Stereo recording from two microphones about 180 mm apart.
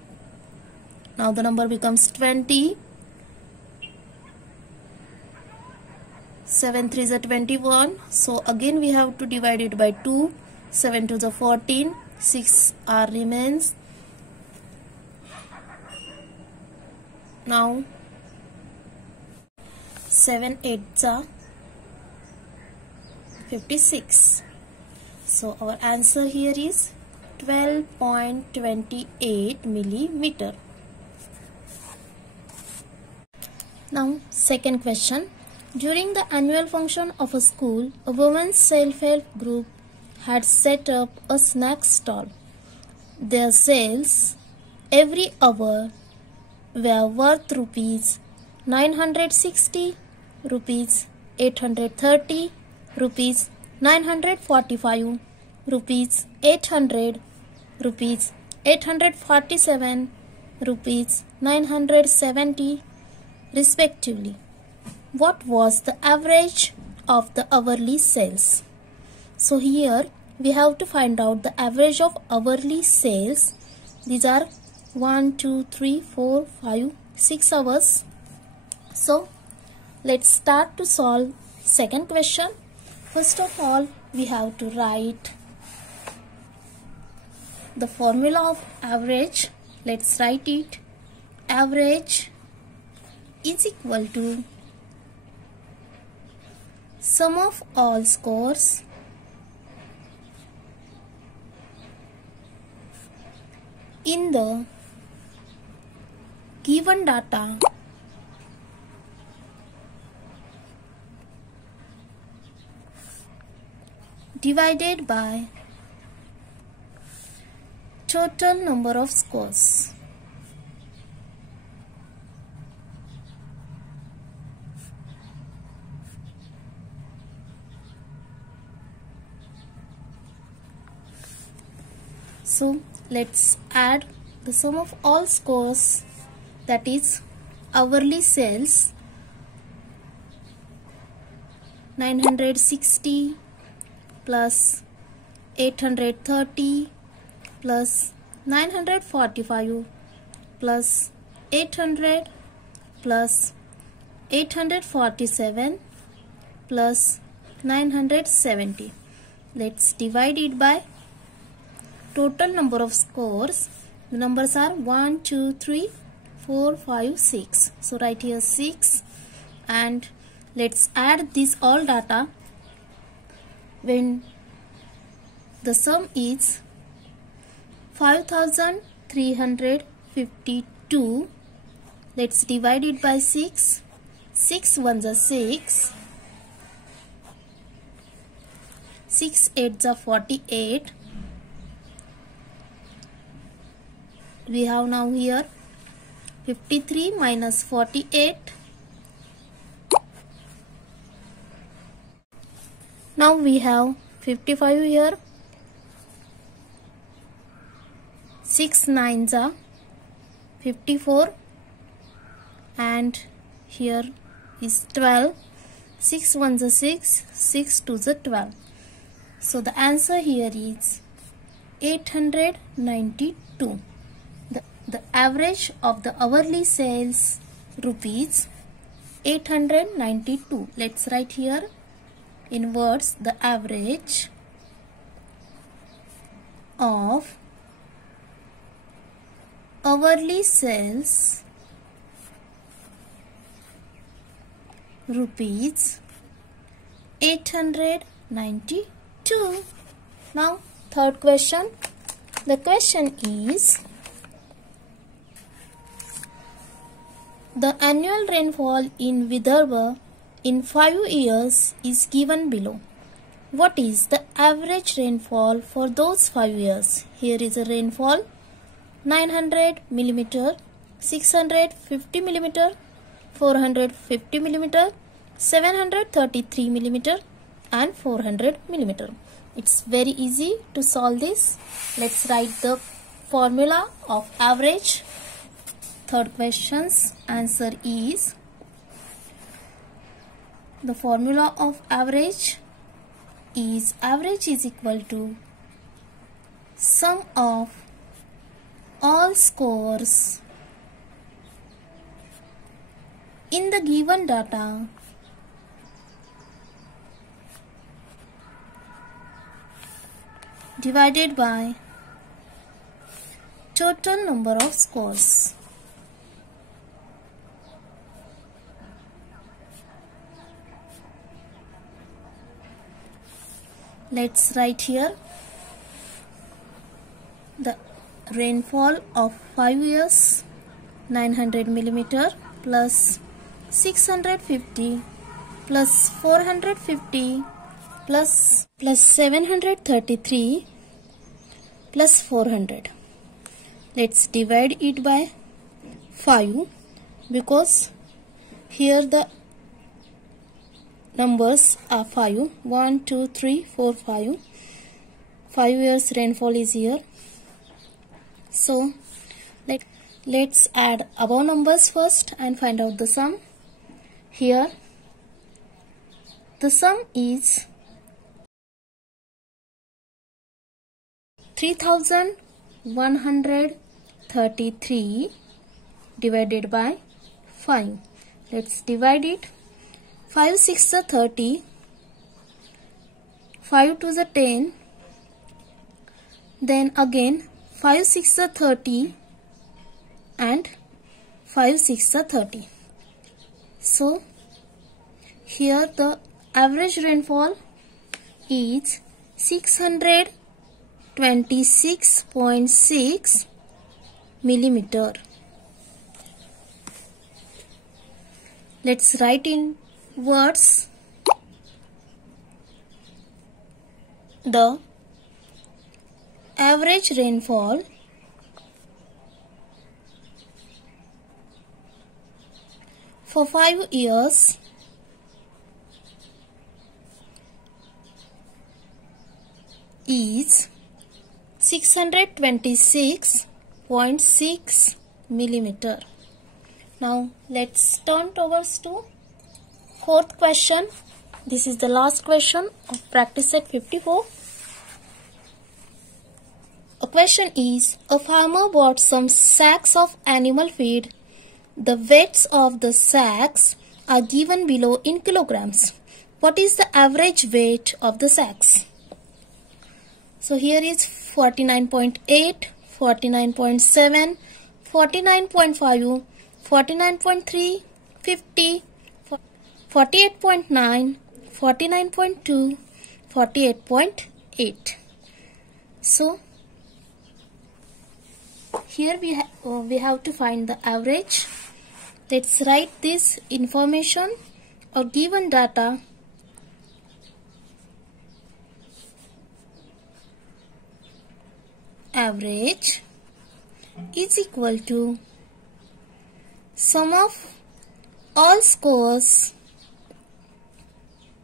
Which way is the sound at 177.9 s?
45° right (ahead or behind).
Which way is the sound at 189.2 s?
45° right (ahead or behind).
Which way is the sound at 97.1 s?
45° right (ahead or behind).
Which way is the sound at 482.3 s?
45° right (ahead or behind).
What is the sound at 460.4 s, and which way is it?
A woman's voice, 45° right (ahead or behind).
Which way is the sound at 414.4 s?
35° right (ahead or behind).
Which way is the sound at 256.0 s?
20° right (ahead or behind).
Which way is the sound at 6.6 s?
45° right (ahead or behind).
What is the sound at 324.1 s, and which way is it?
A woman's voice, 45° right (ahead or behind).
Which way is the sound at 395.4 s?
55° right (ahead or behind).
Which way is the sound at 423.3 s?
50° right (ahead or behind).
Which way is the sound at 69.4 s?
35° right (ahead or behind).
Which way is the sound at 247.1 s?
50° right (ahead or behind).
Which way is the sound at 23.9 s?
35° right (ahead or behind).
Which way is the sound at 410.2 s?
60° right (ahead or behind).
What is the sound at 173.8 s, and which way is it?
A woman's voice, 55° right (ahead or behind).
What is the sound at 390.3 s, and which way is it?
A woman's voice, 55° right (ahead or behind).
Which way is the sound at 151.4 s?
45° right (ahead or behind).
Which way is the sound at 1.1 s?
45° right (ahead or behind).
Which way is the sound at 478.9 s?
55° right (ahead or behind).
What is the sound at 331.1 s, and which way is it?
A woman's voice, 55° right (ahead or behind).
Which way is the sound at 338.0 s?
40° right (ahead or behind).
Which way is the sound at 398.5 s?
60° right (ahead or behind).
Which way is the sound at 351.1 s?
45° right (ahead or behind).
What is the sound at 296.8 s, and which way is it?
A woman's voice, 50° right (ahead or behind).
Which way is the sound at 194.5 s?
45° right (ahead or behind).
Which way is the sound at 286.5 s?
50° right (ahead or behind).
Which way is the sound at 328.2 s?
55° right (ahead or behind).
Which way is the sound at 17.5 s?
40° right (ahead or behind).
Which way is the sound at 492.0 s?
55° right (ahead or behind).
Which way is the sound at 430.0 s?
55° right (ahead or behind).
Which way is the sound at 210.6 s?
45° right (ahead or behind).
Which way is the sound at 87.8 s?
45° right (ahead or behind).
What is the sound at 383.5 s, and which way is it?
A woman's voice, 55° right (ahead or behind).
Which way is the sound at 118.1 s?
50° right (ahead or behind).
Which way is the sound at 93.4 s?
45° right (ahead or behind).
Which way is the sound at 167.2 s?
40° right (ahead or behind).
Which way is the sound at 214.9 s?
45° right (ahead or behind).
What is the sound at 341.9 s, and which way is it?
A woman's voice, 50° right (ahead or behind).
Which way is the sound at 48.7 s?
30° right (ahead or behind).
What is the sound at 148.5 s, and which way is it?
A woman's voice, 45° right (ahead or behind).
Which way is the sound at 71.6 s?
30° right (ahead or behind).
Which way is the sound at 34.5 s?
30° right (ahead or behind).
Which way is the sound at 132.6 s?
45° right (ahead or behind).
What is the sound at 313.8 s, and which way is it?
A woman's voice, 45° right (ahead or behind).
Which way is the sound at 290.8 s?
50° right (ahead or behind).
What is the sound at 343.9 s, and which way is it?
A woman's voice, 50° right (ahead or behind).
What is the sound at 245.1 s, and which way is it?
Speech, 50° right (ahead or behind).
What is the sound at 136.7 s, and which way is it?
Speech, 50° right (ahead or behind).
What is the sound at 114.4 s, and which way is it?
A woman's voice, 45° right (ahead or behind).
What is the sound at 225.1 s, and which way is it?
A woman's voice, 50° right (ahead or behind).